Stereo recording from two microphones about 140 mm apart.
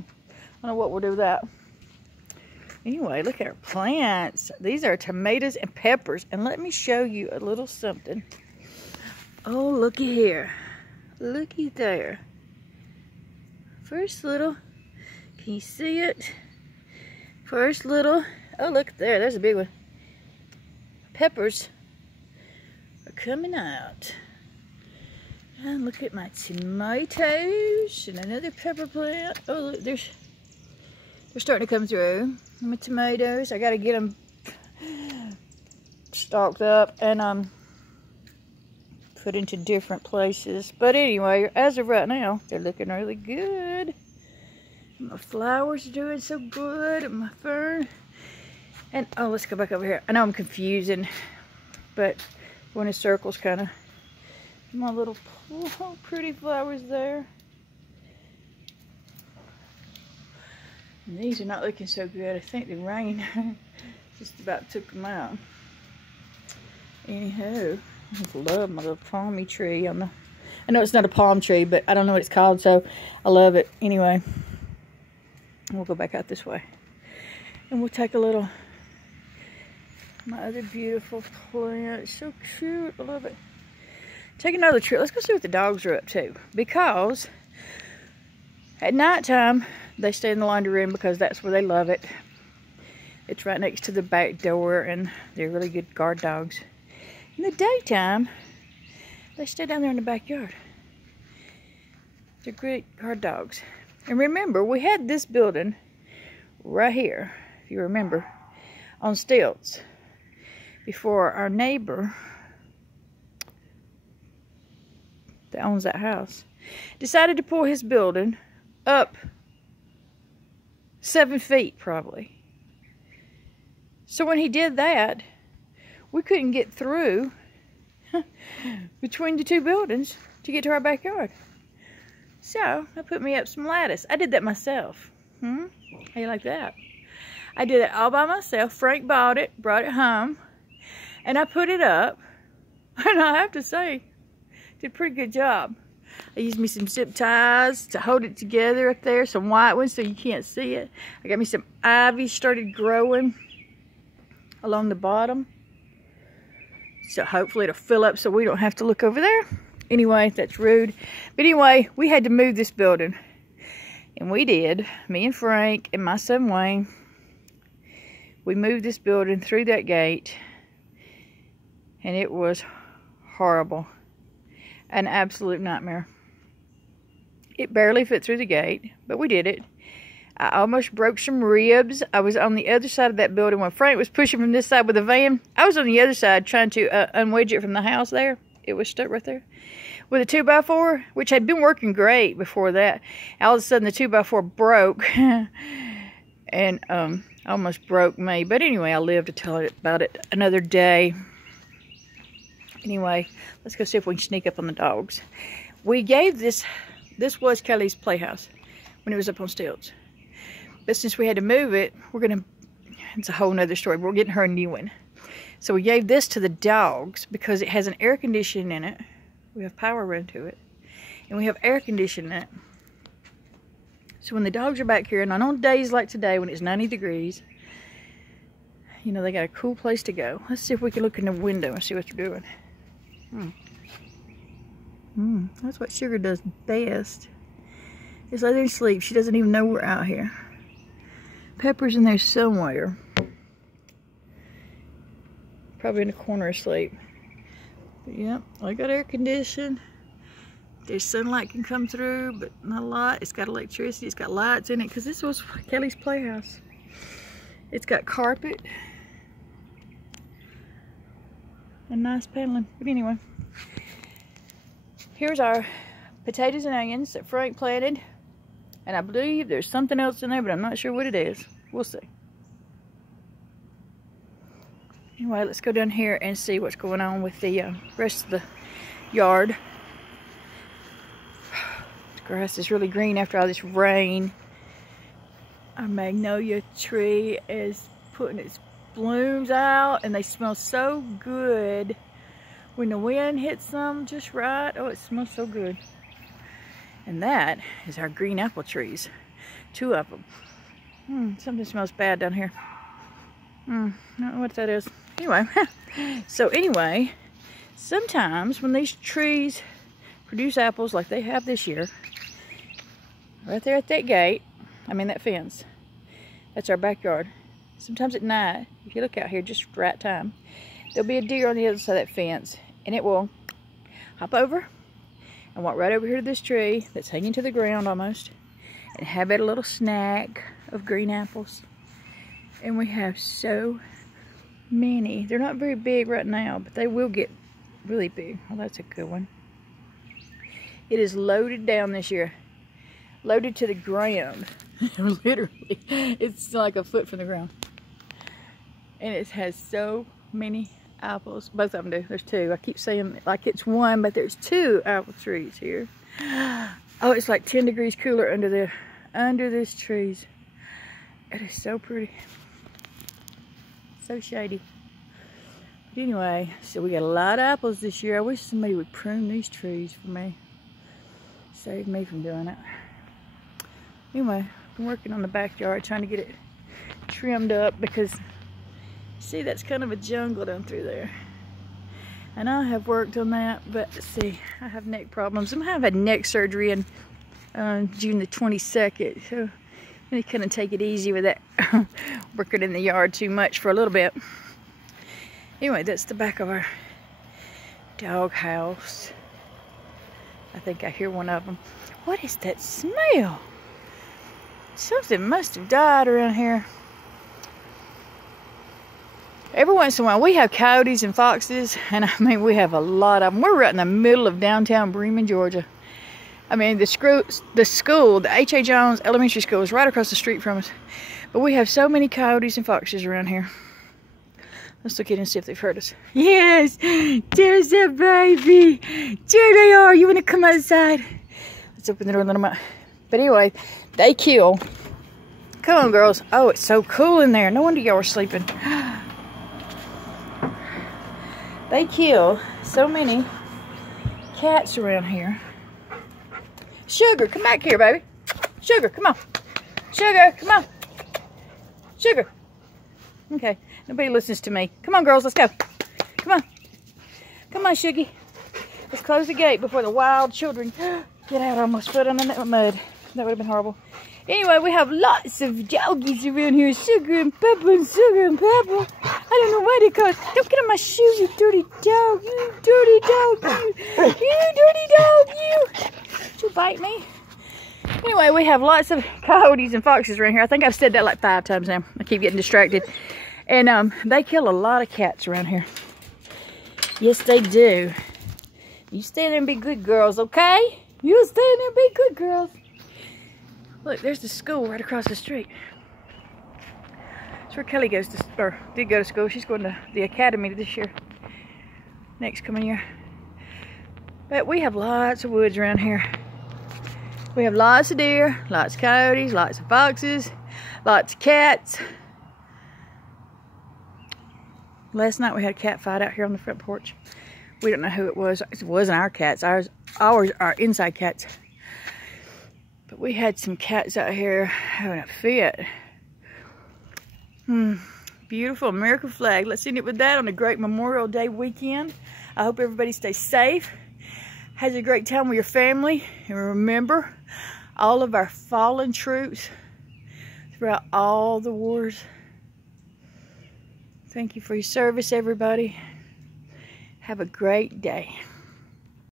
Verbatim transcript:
I don't know what we'll do with that. Anyway, look at our plants. These are tomatoes and peppers. And let me show you a little something. Oh, looky here. Looky there. First little, can you see it? First little, oh look there, there's a big one. Peppers are coming out. And look at my tomatoes and another pepper plant. Oh look, there's, they're starting to come through. My tomatoes, I gotta get them stalked up and um put into different places. But anyway, as of right now, they're looking really good. My flowers are doing so good, and my fern. And oh, let's go back over here. I know I'm confusing, but going in circles kind of. My little oh, pretty flowers there. And these are not looking so good. I think the rain just about took them out. Anyhow, I just love my little palmy tree on the. I know it's not a palm tree, but I don't know what it's called, so I love it. Anyway, we'll go back out this way, and we'll take a little. My other beautiful plant, so cute. I love it. Take another trip. Let's go see what the dogs are up to, because at nighttime they stay in the laundry room because that's where they love it. It's right next to the back door, and they're really good guard dogs. In the daytime, they stay down there in the backyard. They're great guard dogs. And remember, we had this building right here, if you remember, on stilts before our neighbor that owns that house decided to pull his building up seven feet probably. So when he did that, we couldn't get through between the two buildings to get to our backyard. So I put me up some lattice. I did that myself. Hmm? How you like that? I did it all by myself. Frank bought it, brought it home, and I put it up. And I have to say, did a pretty good job. I used me some zip ties to hold it together up there, some white ones so you can't see it. I got me some ivy started growing along the bottom. So hopefully it'll fill up so we don't have to look over there. Anyway, that's rude. But anyway, we had to move this building. And we did. Me and Frank and my son Wayne. We moved this building through that gate. And it was horrible. An absolute nightmare. It barely fit through the gate, but we did it. I almost broke some ribs. I was on the other side of that building when Frank was pushing from this side with the van. I was on the other side trying to uh, unwedge it from the house there. It was stuck right there. With a two by four, which had been working great before that. All of a sudden, the two by four broke. and um, almost broke me. But anyway, I lived to tell it about it another day. Anyway, let's go see if we can sneak up on the dogs. We gave this, this was Kelly's playhouse when it was up on stilts. But since we had to move it, we're going to, it's a whole nother story, but we're getting her a new one. So we gave this to the dogs because it has an air conditioner in it. We have power run to it. And we have air conditioning in it. So when the dogs are back here, and on days like today when it's ninety degrees, you know, they got a cool place to go. Let's see if we can look in the window and see what they're doing. Hmm. Hmm. That's what Sugar does best. Just let her sleep. She doesn't even know we're out here. Pepper's in there somewhere. Probably in the corner asleep. But yeah, I got air conditioning. There's sunlight can come through, but not a lot. It's got electricity. It's got lights in it because this was Kelly's playhouse. It's got carpet and nice paneling. But anyway, here's our potatoes and onions that Frank planted. And I believe there's something else in there, but I'm not sure what it is. We'll see. Anyway, let's go down here and see what's going on with the uh, rest of the yard. The grass is really green after all this rain. Our magnolia tree is putting its blooms out, and they smell so good. When the wind hits them just right, oh, it smells so good. And that is our green apple trees. Two of them. Hmm, something smells bad down here. Hmm, I don't know what that is. Anyway, so anyway, sometimes when these trees produce apples like they have this year, right there at that gate, I mean that fence, that's our backyard. Sometimes at night, if you look out here just right time, there'll be a deer on the other side of that fence, and it will hop over and walk right over here to this tree that's hanging to the ground almost, and have it a little snack of green apples. And we have so many. They're not very big right now, but they will get really big. Oh, that's a good one. It is loaded down this year. Loaded to the ground. Literally. It's like a foot from the ground. And it has so many apples. Both of them do. There's two. I keep saying like it's one, but there's two apple trees here. Oh, it's like ten degrees cooler under the under these trees. It is so pretty. So shady. But anyway, so we got a lot of apples this year. I wish somebody would prune these trees for me. Save me from doing it. Anyway, I've been working on the backyard, trying to get it trimmed up, because see, that's kind of a jungle down through there. And I have worked on that, but see, I have neck problems. I'm gonna have a neck surgery in uh, June the twenty-second. So I couldn't take it easy with that working in the yard too much for a little bit. Anyway, that's the back of our dog house. I think I hear one of them. What is that smell? Something must have died around here. Every once in a while we have coyotes and foxes, and I mean we have a lot of them. We're right in the middle of downtown Bremen, Georgia. I mean, the school, the school, the H A Jones Elementary School is right across the street from us. But we have so many coyotes and foxes around here. Let's look at and see if they've heard us. Yes, there's a baby. There they are. You want to come outside? Let's open the door and let them out. But anyway, they kill. Come on, girls. Oh, it's so cool in there. No wonder y'all were sleeping. They kill so many cats around here. Sugar, come back here, baby. Sugar, come on. Sugar, come on. Sugar. Okay, nobody listens to me. Come on, girls, let's go. Come on. Come on, Shuggy. Let's close the gate before the wild children get out. I almost foot on the mud. That would have been horrible. Anyway, we have lots of doggies around here. Sugar and Pepper and Sugar and Pepper. I don't know why they call it. Don't get on my shoes, you dirty dog. You dirty dog. You, you dirty dog. You. Don't you bite me. Anyway, we have lots of coyotes and foxes around here. I think I've said that like five times now. I keep getting distracted. And um, they kill a lot of cats around here. Yes, they do. You stay there and be good girls, okay? You stay there and be good girls. Look, there's the school right across the street. That's where Kelly goes to, or did go to school. She's going to the academy this year. Next coming year. But we have lots of woods around here. We have lots of deer, lots of coyotes, lots of foxes, lots of cats. Last night we had a cat fight out here on the front porch. We don't know who it was. It wasn't our cats. Ours, ours are inside cats. But we had some cats out here having a fit. Hmm. Beautiful American flag. Let's end it with that on a great Memorial Day weekend. I hope everybody stays safe, has a great time with your family, and remember all of our fallen troops throughout all the wars. Thank you for your service, everybody. Have a great day.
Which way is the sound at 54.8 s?
15° left (ahead or behind).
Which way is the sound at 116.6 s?
5° left (ahead or behind).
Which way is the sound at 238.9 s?
20° left (ahead or behind).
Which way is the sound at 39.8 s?
30° left (ahead or behind).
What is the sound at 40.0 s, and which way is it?
Speech, 15° left (ahead or behind).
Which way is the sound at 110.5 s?
10° left (ahead or behind).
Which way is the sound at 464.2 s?
10° left (ahead or behind).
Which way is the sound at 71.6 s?
40° left (ahead or behind).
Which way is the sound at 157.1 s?
5° right (ahead or behind).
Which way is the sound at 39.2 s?
20° left (ahead or behind).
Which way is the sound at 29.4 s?
30° left (ahead or behind).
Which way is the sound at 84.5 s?
20° left (ahead or behind).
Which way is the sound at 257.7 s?
15° right (ahead or behind).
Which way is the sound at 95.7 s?
5° left (ahead or behind).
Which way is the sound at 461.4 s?
5° right (ahead or behind).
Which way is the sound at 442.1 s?
35° left (ahead or behind).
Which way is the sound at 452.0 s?
10° left (ahead or behind).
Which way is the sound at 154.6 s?
5° right (ahead or behind).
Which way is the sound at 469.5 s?
10° left (ahead or behind).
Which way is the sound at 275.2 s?
15° left (ahead or behind).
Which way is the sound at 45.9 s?
5° right (ahead or behind).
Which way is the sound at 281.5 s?
10° left (ahead or behind).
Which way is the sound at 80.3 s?
15° left (ahead or behind).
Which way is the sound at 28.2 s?
25° left (ahead or behind).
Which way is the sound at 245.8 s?
10° left (ahead or behind).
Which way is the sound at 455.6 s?
90° right.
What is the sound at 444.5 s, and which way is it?
Speech, 15° left (ahead or behind).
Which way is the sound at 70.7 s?
40° left (ahead or behind).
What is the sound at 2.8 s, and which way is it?
Speech, 5° left (ahead or behind).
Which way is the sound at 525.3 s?
10° left (ahead or behind).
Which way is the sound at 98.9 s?
10° left (ahead or behind).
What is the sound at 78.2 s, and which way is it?
Speech, 25° left (ahead or behind).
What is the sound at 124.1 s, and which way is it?
A woman's voice, 5° left (ahead or behind).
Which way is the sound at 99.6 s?
10° left (ahead or behind).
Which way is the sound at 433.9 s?
35° left (ahead or behind).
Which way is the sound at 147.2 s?
Centre (ahead or behind).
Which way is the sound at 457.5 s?
15° left (ahead or behind).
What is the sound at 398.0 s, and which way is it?
Speech, centre (ahead or behind).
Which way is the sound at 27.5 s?
30° left (ahead or behind).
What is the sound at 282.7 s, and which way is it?
Speech, 10° left (ahead or behind).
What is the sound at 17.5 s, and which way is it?
Speech, 10° left (ahead or behind).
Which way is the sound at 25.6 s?
20° left (ahead or behind).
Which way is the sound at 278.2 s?
Centre (ahead or behind).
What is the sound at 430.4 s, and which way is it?
A woman's voice, 10° left (ahead or behind).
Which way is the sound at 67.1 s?
20° left (ahead or behind).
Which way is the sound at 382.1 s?
10° left (ahead or behind).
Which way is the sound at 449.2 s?
90° right.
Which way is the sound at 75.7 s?
20° left (ahead or behind).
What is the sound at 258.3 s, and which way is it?
Speech, 10° left (ahead or behind).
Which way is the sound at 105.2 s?
5° left (ahead or behind).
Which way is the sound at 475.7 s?
65° right (ahead or behind).